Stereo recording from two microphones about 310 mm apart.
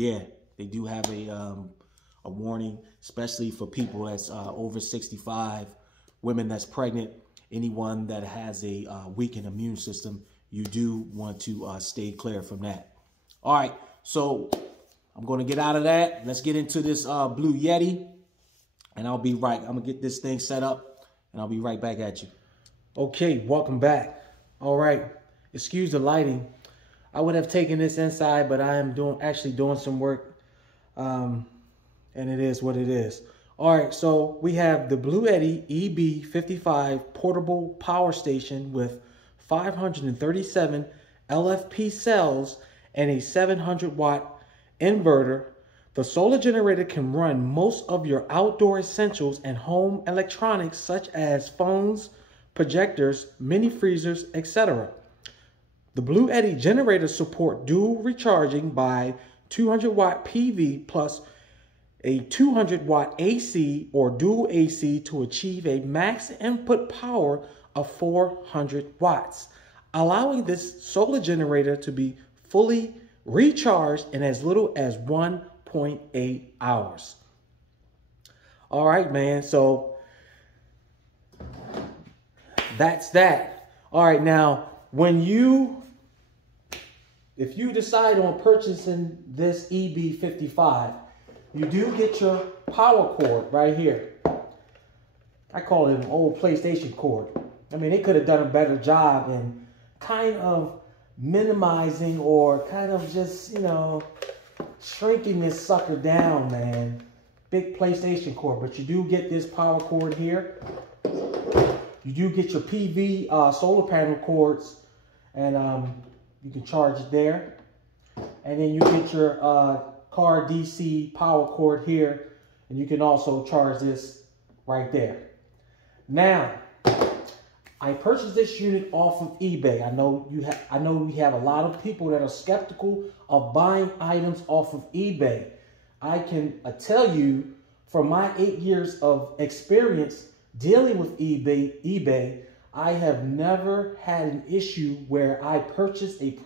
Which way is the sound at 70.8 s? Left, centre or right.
Centre.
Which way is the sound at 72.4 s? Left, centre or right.
Centre.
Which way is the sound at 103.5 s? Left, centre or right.
Centre.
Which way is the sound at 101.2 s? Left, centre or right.
Centre.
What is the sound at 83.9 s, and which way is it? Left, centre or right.
A man's voice, centre.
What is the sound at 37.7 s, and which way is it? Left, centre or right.
Speech, centre.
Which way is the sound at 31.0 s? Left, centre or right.
Centre.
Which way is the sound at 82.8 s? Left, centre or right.
Centre.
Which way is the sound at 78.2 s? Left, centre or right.
Centre.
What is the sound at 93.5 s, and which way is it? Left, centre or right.
A man's voice, centre.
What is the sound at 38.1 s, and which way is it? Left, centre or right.
Speech, right.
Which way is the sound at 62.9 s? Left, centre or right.
Centre.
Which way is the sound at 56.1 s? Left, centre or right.
Centre.